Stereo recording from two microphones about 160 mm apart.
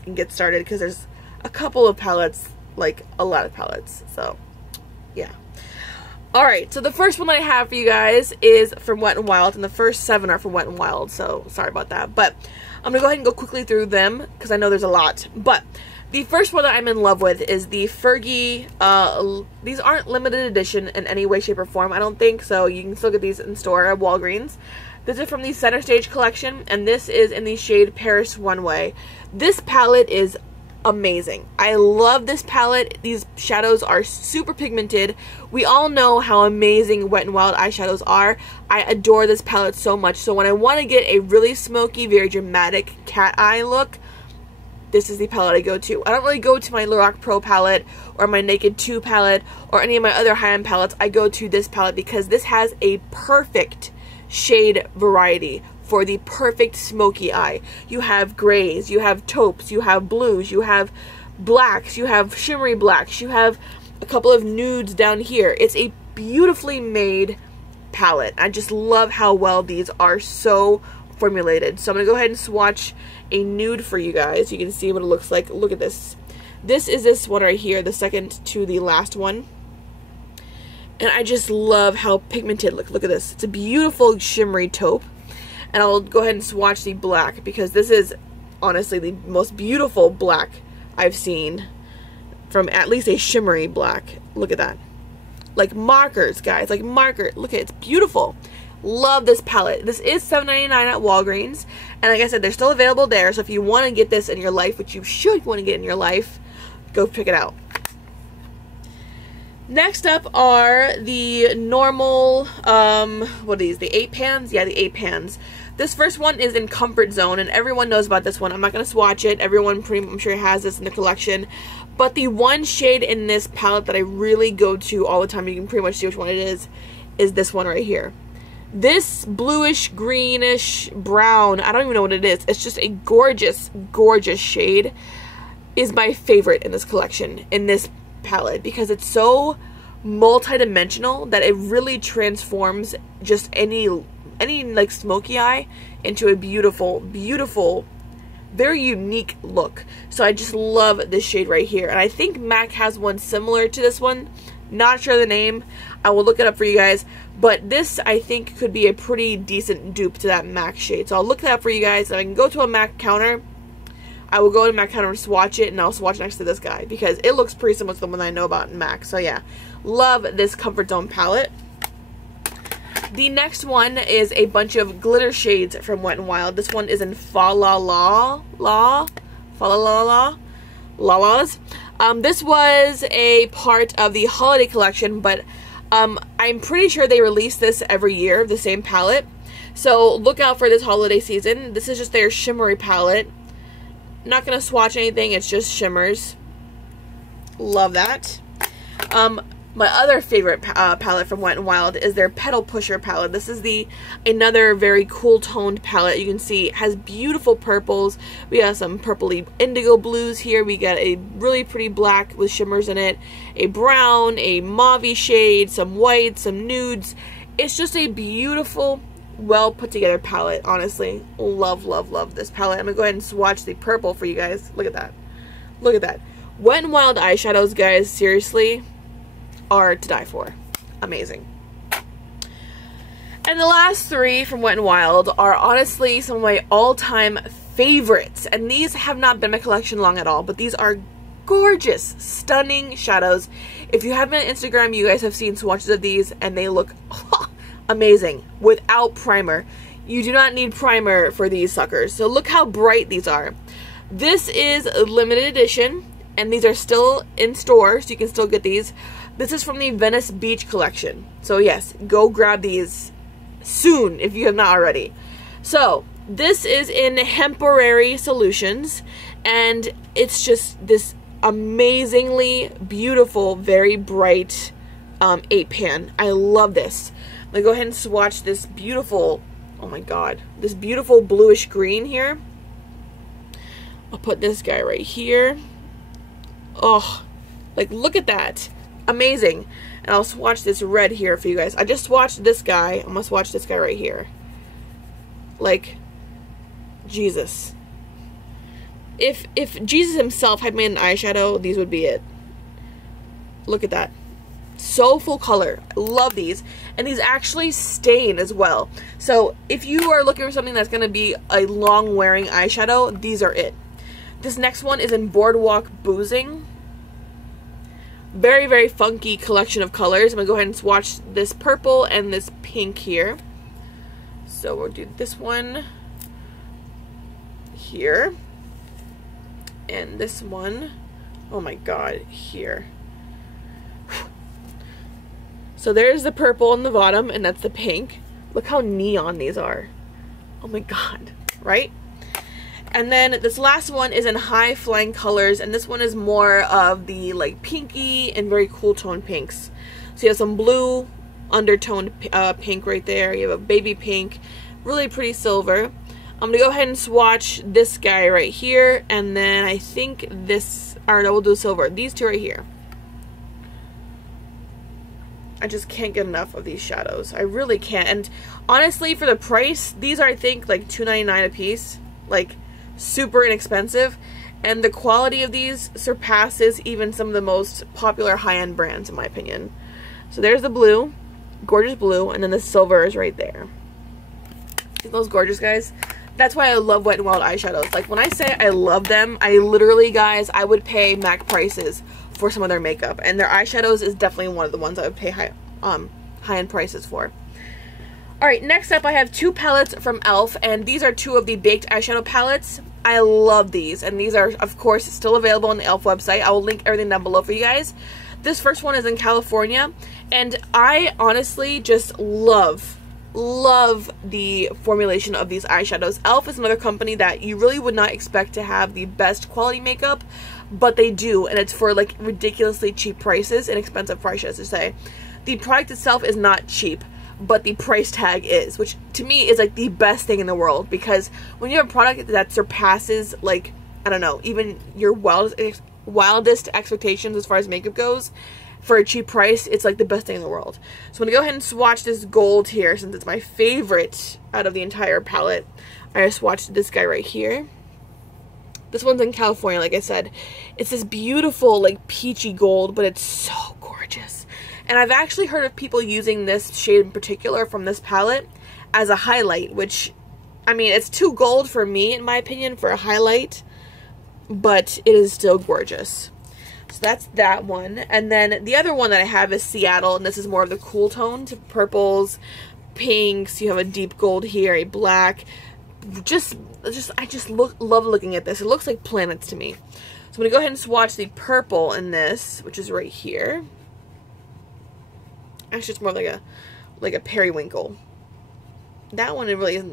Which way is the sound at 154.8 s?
15° left (ahead or behind).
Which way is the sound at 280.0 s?
20° left (ahead or behind).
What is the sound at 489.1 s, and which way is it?
Speech, 20° left (ahead or behind).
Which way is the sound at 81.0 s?
30° left (ahead or behind).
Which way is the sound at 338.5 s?
15° left (ahead or behind).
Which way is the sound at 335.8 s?
35° left (ahead or behind).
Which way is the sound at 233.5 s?
25° left (ahead or behind).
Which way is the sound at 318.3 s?
30° left (ahead or behind).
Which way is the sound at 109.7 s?
25° left (ahead or behind).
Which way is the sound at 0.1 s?
20° left (ahead or behind).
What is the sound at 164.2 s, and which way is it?
Speech, 20° left (ahead or behind).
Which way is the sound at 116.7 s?
20° left (ahead or behind).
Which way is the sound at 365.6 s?
20° left (ahead or behind).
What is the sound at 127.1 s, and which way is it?
Speech, 20° left (ahead or behind).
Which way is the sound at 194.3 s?
30° left (ahead or behind).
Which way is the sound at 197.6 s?
25° left (ahead or behind).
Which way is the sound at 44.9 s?
15° left (ahead or behind).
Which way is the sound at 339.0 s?
5° left (ahead or behind).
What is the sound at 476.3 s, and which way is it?
Speech, 15° left (ahead or behind).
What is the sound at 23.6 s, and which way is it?
A woman's voice, 20° left (ahead or behind).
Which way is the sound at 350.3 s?
30° left (ahead or behind).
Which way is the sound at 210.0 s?
25° left (ahead or behind).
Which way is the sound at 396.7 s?
20° left (ahead or behind).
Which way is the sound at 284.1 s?
30° left (ahead or behind).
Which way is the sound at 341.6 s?
20° left (ahead or behind).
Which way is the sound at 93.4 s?
30° left (ahead or behind).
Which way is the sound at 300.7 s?
35° left (ahead or behind).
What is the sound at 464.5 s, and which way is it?
Speech, 25° left (ahead or behind).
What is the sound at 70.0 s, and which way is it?
Speech, 15° left (ahead or behind).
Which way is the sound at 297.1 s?
25° left (ahead or behind).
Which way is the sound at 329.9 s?
20° left (ahead or behind).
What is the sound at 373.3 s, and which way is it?
Speech, 20° left (ahead or behind).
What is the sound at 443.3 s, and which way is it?
Speech, 20° left (ahead or behind).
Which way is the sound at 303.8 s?
50° left (ahead or behind).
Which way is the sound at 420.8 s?
20° left (ahead or behind).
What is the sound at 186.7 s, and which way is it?
A woman's voice, 20° left (ahead or behind).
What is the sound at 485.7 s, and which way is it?
Speech, 25° left (ahead or behind).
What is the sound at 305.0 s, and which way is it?
Speech, 25° left (ahead or behind).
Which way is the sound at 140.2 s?
15° left (ahead or behind).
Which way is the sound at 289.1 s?
20° left (ahead or behind).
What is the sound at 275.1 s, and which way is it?
Speech, 30° left (ahead or behind).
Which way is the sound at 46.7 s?
15° left (ahead or behind).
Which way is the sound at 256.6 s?
25° left (ahead or behind).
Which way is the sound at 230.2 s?
20° left (ahead or behind).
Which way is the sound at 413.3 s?
25° left (ahead or behind).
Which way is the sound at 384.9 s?
20° left (ahead or behind).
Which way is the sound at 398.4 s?
10° left (ahead or behind).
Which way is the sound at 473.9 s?
30° left (ahead or behind).